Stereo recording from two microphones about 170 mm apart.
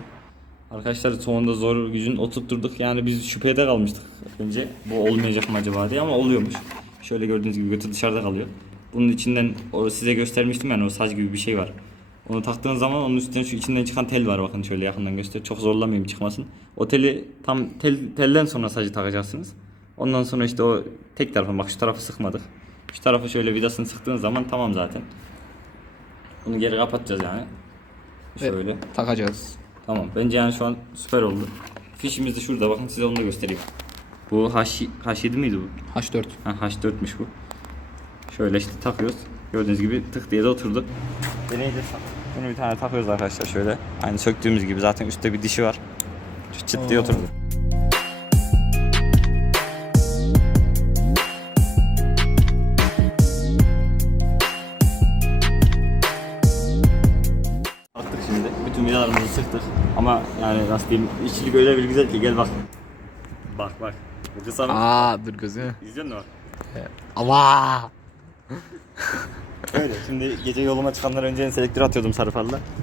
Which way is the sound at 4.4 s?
25° right (ahead or behind).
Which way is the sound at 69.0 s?
Centre (ahead or behind).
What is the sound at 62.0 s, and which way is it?
Speech, 5° left (ahead or behind).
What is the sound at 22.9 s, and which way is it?
A man's voice, 35° right (ahead or behind).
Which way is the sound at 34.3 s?
5° right (ahead or behind).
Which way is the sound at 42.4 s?
10° right (ahead or behind).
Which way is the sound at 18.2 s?
25° right (ahead or behind).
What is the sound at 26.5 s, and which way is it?
A man's voice, 30° right (ahead or behind).